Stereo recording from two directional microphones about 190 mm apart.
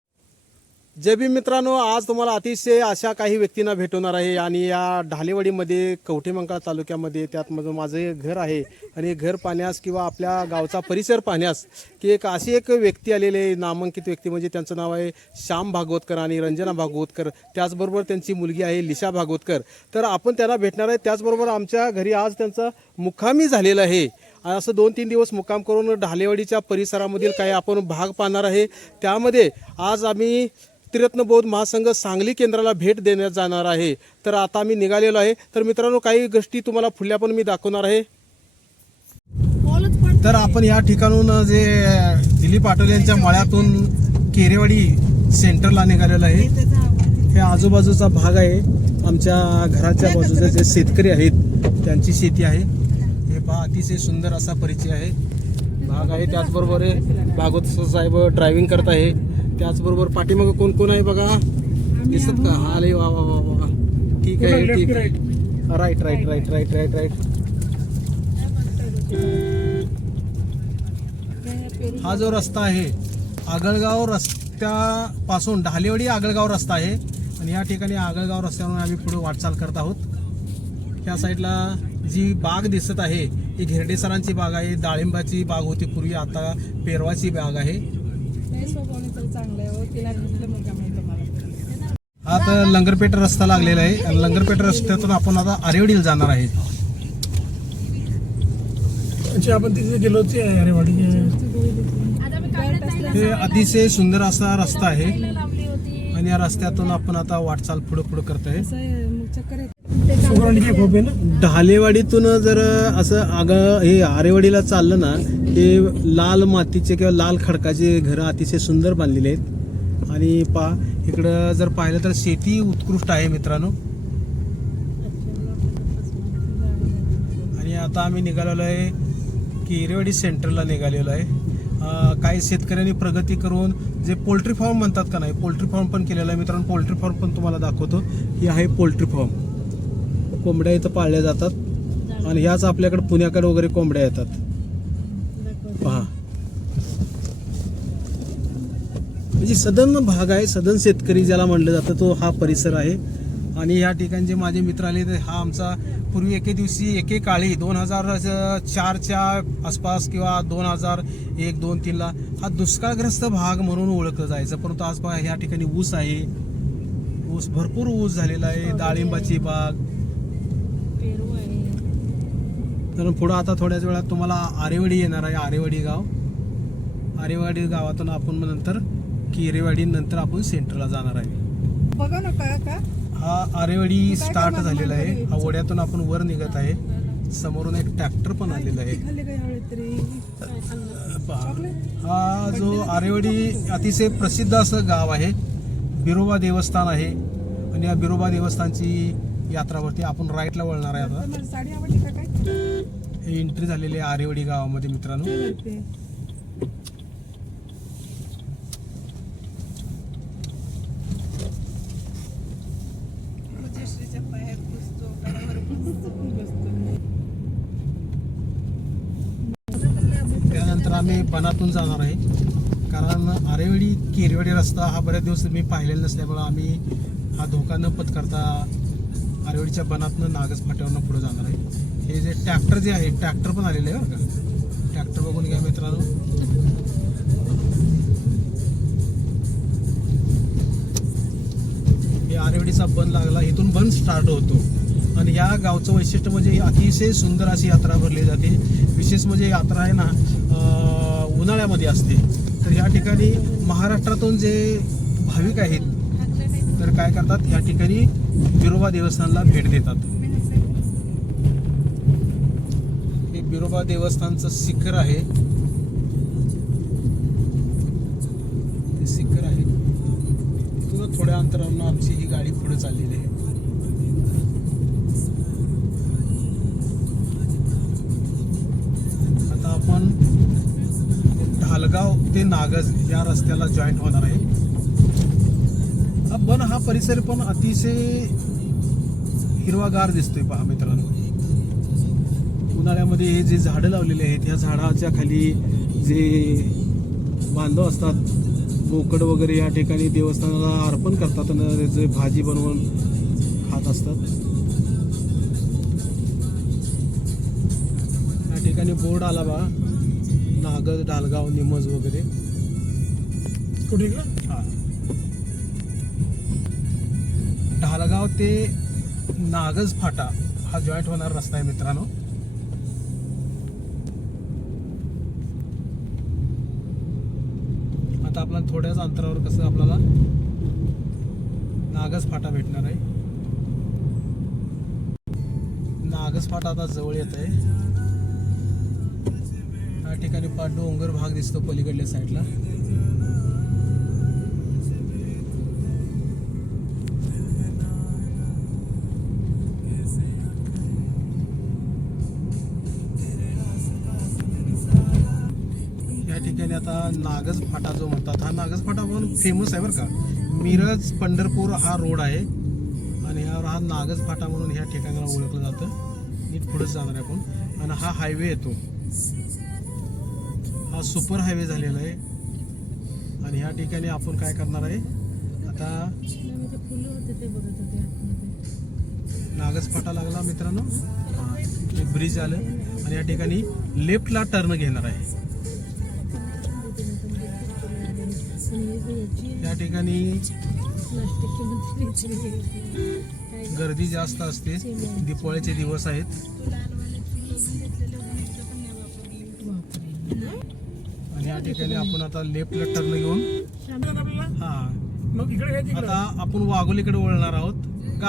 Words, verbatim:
जय भीम मित्रांनो, आज तुम्हाला अतिशय अशा काही व्यक्तींना भेटवणार आहे आणि या ढालेवाडीमध्ये कवठेमंकाळ तालुक्यामध्ये त्यात माझं माझं घर आहे आणि घर पाहण्यास किंवा आपल्या गावचा परिसर पाहण्यास की एक अशी एक व्यक्ती आलेले नामांकित व्यक्ती म्हणजे त्यांचं नाव आहे श्याम भागवतकर आणि रंजना भागवतकर, त्याचबरोबर त्यांची मुलगी आहे लिशा भागवतकर. तर आपण त्यांना भेटणार आहे. त्याचबरोबर आमच्या घरी आज त्यांचा मुक्कामी झालेला आहे. असं दोन तीन दिवस मुक्काम करून ढालेवाडीच्या परिसरामधील काही आपण भाग पाहणार आहे. त्यामध्ये आज आम्ही त्रिरत्न बौद्ध महासंघ सांगली केंद्राला भेट देण्यात जाणार आहे. तर आता आम्ही निघालेलो आहे. तर मित्रांनो, काही गोष्टी तुम्हाला पुढल्या पण मी दाखवणार आहे. तर आपण या ठिकाणून जे दिलीप आठवले यांच्या मळ्यातून केरेवाडी सेंटरला निघालेलो आहे. हे आजूबाजूचा भाग आहे. आमच्या घराच्या बाजूचे जे शेतकरी आहेत त्यांची शेती आहे. हे पहा, अतिशय सुंदर असा परिचय आहे भाग आहे. त्याचबरोबर भागवत साहेब ड्रायव्हिंग करत आहे. त्याचबरोबर पाठीमागं कोण कोण आहे बघा, दिसत का? हा लय वा वा वा वा, ठीक आहे ठीक आहे, right right right right right right हा जो रस्ता आहे आगळगाव रस्त्यापासून ढालेवाडी आगळगाव रस्ता आहे आणि या ठिकाणी आगळगाव रस्त्यावरून आम्ही पुढे वाटचाल करत आहोत. ह्या साईडला जी बाग दिसत आहे ही घेरडे सरांची बाग आहे. डाळिंबाची बाग होती पूर्वी, आता पेरवाची बाग आहे. आता लंगरपेठ रस्ता लागलेला आहे आणि लंगरपेठ रस्त्यातून आपण आता आरेवाडीला जाणार आहे. आपण तिथे गेलो ते आरेवाडी. हे अतिशय सुंदर असा रस्ता आहे आणि या रस्त्यातून आपण आता वाटचाल पुढे पुढे करत आहे. ढालेवाडीतून जर असं आग हे आरेवाडीला चाललं ना, हे लाल मातीचे किंवा लाल खडकाचे घरं अतिशय सुंदर बांधलेले आहेत. आणि पा इकडं जर पाहिलं तर शेती उत्कृष्ट आहे मित्रांनो. आणि आता आम्ही निघालेलो आहे केरेवाडी सेंटरला निघालेलो आहे. काही शेतकऱ्यांनी प्रगती करून जे पोल्ट्री फार्म म्हणतात का नाही, पोल्ट्री फार्म पण केलेला आहे मित्रांनो. पोल्ट्री फार्म पण तुम्हाला दाखवतो. ही आहे पोल्ट्री फार्म. कोंबड्या इथं पाळल्या जातात आणि ह्याच आपल्याकडे पुण्याकडे वगैरे कोंबड्या येतात. पहा, म्हणजे सदन भाग आहे, सदन शेतकरी ज्याला म्हणलं जातं तो हा परिसर आहे. आणि या ठिकाणी जे माझे मित्र आले ते हा आमचा पूर्वी एके दिवशी एके काळी दोन हजार चारच्या आसपास किंवा दोन हजार एक दोन तीनला हा दुष्काळग्रस्त भाग म्हणून ओळखलं जायचं. परंतु आज पहा, ह्या ठिकाणी ऊस आहे, ऊस भरपूर ऊस झालेला आहे, डाळिंबाची बाग. तर पुढं आता थोड्याच वेळात तुम्हाला आरेवाडी येणार आहे. आरेवाडी गाव, आरेवाडी गावातून आपण नंतर केरेवाडी, नंतर आपण सेंटरला जाणार आहे. बघा ना का का हा आरेवाडी स्टार्ट झालेला आहे. हा ओढ्यातून आपण वर निघत आहे. समोरून एक ट्रॅक्टर पण आलेला आहे. हा जो आरेवाडी अतिशय प्रसिद्ध असं गाव आहे. बिरोबा देवस्थान आहे आणि या बिरोबा देवस्थानची यात्रावरती आपण राईटला वळणार आहे. आता हे एंट्री झालेली आहे आरेवाडी गावामध्ये मित्रांनो. मुझ्यश्रीच्या पायात बसतो, कडावर बसतो. त्यानंतर आम्ही बनातून जाणार आहे, कारण आरेवाडी केरवाडी रस्ता हा बऱ्याच दिवस मी पाहिलेला नसल्यामुळे आम्ही हा धोका न पत्करता आरेवाडीच्या बनातनं नागस फाट्यावरनं पुढे जाणार आहे. हे जे ट्रॅक्टर जे आहे, ट्रॅक्टर पण आलेले आहे बरं का. ट्रॅक्टर बघून घ्या मित्रांनो. हे आरेवाडीचा बन लागला, इथून बन स्टार्ट होतो आणि या गावचं वैशिष्ट्य म्हणजे अतिशय सुंदर अशी यात्रा भरली जाते. विशेष म्हणजे यात्रा आहे ना उन्हाळ्यामध्ये असते. तर ह्या ठिकाणी महाराष्ट्रातून जे भाविक आहेत तर काय करतात, या ठिकाणी बिरोबा देवस्थानला भेट देतात. हे बिरोबा देवस्थानचं शिखर आहे, ते शिखर आहे. तिथून थोड्या अंतरावरून आमची ही गाडी पुढे चाललेली आहे. आता आपण ढालगाव ते नागज या रस्त्याला जॉईंट होणार आहे. बन हा परिसर पण अतिशय हिरवागार दिसतोय पहा मित्रांनो. उन्हाळ्यामध्ये हे जे झाडं लावलेले आहेत, या झाडाच्या खाली जे बांधव असतात, बोकड वगैरे या ठिकाणी देवस्थानाला अर्पण करतात आणि त्याचे भाजी बनवून खात असतात. या ठिकाणी बोर्ड आला बा, नागज, ढालगाव, निमज वगैरे. कुठे हा ढालगाव ते नागज फाटा हा जॉईंट होणार रस्ता आहे मित्रांनो. आता आपल्याला थोड्याच अंतरावर कसं आपल्याला नागज फाटा भेटणार आहे. नागज फाटा आता जवळ येत आहे. या ठिकाणी पाठ डोंगर भाग दिसतो पलीकडल्या साईडला. आता नागज फाटा जो म्हणतात, हा नागज फाटा पण फेमस आहे बरं का. मिरज पंढरपूर हा रोड आहे आणि ह्यावर हा नागज फाटा म्हणून ह्या ठिकाणाला ओळखलं जातं. नीट पुढेच जाणार आहे आपण. आणि हा हायवे येतो, हा सुपर हायवे झालेला आहे. आणि ह्या ठिकाणी आपण काय करणार आहे, आता नागज फाटा लागला मित्रांनो, हा ब्रिज आलं आणि या ठिकाणी लेफ्टला टर्न घेणार आहे. या ठिकाणी गर्दी जास्त असते, दिवाळीचे दिवस आहेत. आणि या ठिकाणी आपण आता लेफ्टला टर्न घेऊन हा आता आपण वाघोलीकडे वळणार आहोत.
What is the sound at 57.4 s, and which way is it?
Speech, 35° right (ahead or behind).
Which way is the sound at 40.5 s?
10° left (ahead or behind).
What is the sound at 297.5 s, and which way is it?
Speech, 5° left (ahead or behind).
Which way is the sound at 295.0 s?
5° left (ahead or behind).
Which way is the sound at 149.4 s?
Centre (ahead or behind).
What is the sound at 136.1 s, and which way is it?
A man's voice, 10° left (ahead or behind).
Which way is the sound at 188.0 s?
5° left (ahead or behind).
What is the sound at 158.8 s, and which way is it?
Speech, 5° left (ahead or behind).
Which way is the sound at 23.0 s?
Centre (ahead or behind).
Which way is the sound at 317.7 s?
5° left (ahead or behind).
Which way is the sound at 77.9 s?
5° left (ahead or behind).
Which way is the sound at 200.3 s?
5° left (ahead or behind).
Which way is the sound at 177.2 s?
5° left (ahead or behind).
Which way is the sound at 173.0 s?
Centre (ahead or behind).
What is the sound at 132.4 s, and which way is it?
Speech, 10° left (ahead or behind).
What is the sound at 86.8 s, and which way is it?
A man's voice, 5° right (ahead or behind).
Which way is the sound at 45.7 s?
10° left (ahead or behind).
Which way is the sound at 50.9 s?
55° left (ahead or behind).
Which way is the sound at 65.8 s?
35° right (ahead or behind).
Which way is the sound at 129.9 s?
5° left (ahead or behind).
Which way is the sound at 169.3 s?
5° left (ahead or behind).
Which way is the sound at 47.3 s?
15° left (ahead or behind).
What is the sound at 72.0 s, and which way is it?
A man's voice, centre (ahead or behind).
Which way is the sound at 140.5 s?
5° left (ahead or behind).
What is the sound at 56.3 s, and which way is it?
Speech, 25° right (ahead or behind).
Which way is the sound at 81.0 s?
5° right (ahead or behind).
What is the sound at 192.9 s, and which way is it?
Speech, 5° left (ahead or behind).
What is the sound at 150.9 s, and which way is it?
A man's voice, 5° left (ahead or behind).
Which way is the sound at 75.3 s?
10° left (ahead or behind).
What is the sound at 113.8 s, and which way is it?
Speech, centre (ahead or behind).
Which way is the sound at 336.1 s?
15° left (ahead or behind).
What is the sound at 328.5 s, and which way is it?
Speech, centre (ahead or behind).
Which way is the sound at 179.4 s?
Centre (ahead or behind).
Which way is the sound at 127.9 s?
Centre (ahead or behind).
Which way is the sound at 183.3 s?
Centre (ahead or behind).